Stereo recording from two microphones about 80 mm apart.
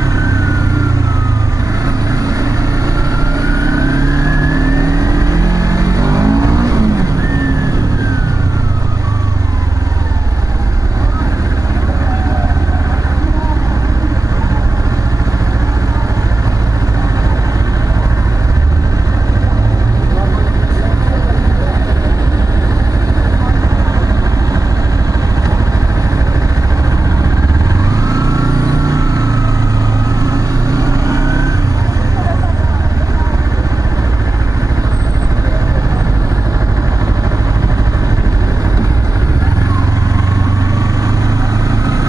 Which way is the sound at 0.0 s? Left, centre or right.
Right.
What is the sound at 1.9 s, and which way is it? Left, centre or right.
Vehicle, right.